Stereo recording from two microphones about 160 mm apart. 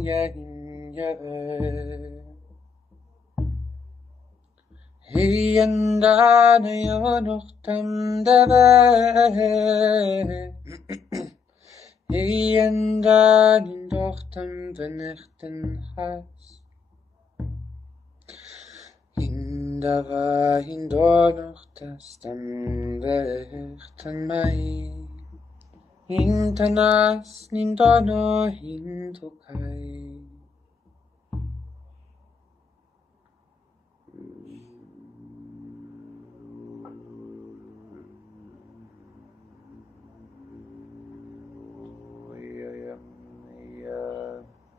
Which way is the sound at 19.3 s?
20° right (ahead or behind).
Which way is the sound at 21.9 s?
45° right (ahead or behind).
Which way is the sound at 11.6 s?
20° left (ahead or behind).